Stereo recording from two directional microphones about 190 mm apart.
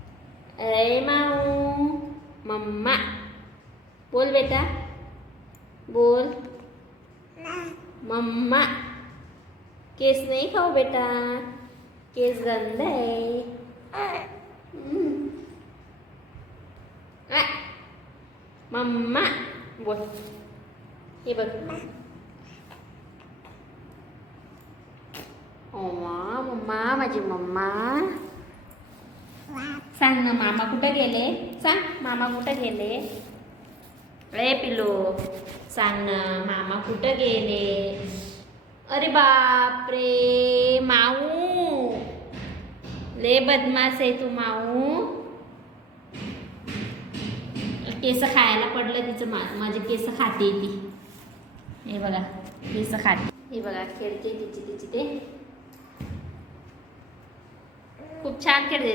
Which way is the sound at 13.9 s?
10° right (ahead or behind).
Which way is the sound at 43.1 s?
35° right (ahead or behind).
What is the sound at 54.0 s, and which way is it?
A woman's voice, 15° left (ahead or behind).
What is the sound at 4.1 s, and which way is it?
A woman's voice, 20° left (ahead or behind).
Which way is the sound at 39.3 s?
15° right (ahead or behind).